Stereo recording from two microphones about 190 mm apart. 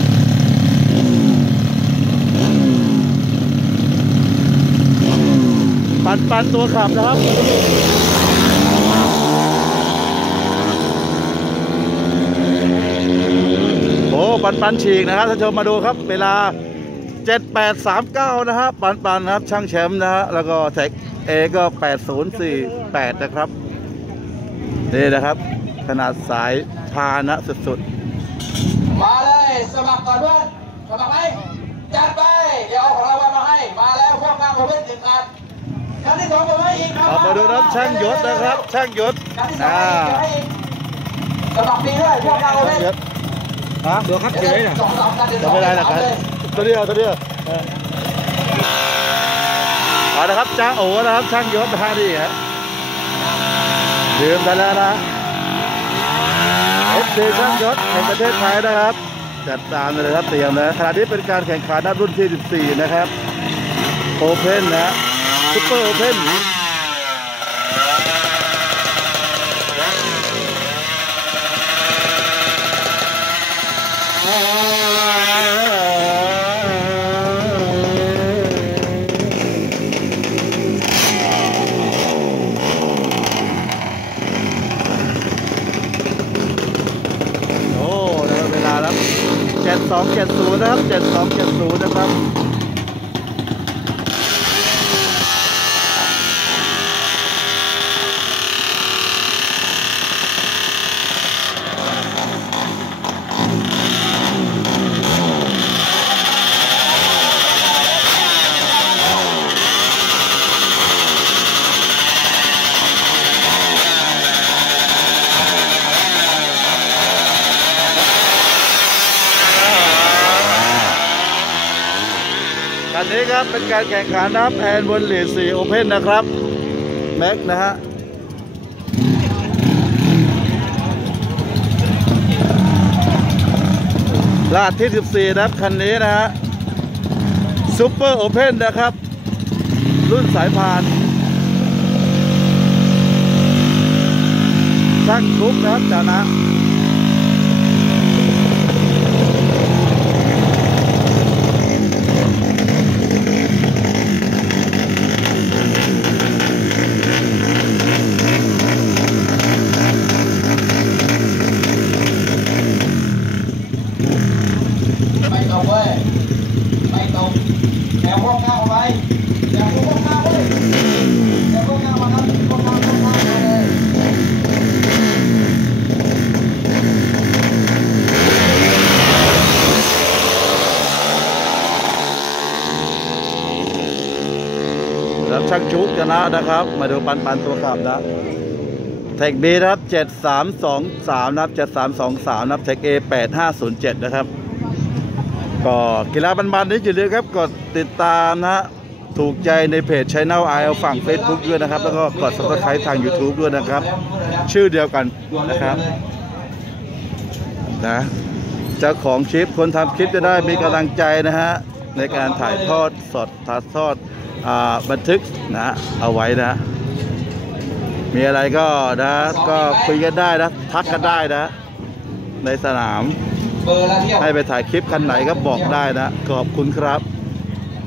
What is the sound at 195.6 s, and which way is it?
Speech, 10° left (ahead or behind).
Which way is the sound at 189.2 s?
5° left (ahead or behind).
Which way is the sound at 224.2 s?
Centre (ahead or behind).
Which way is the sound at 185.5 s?
Centre (ahead or behind).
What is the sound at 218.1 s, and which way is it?
Speech, centre (ahead or behind).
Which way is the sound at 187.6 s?
25° left (ahead or behind).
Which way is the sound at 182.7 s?
15° right (ahead or behind).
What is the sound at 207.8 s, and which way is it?
Speech, centre (ahead or behind).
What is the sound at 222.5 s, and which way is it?
Speech, 5° left (ahead or behind).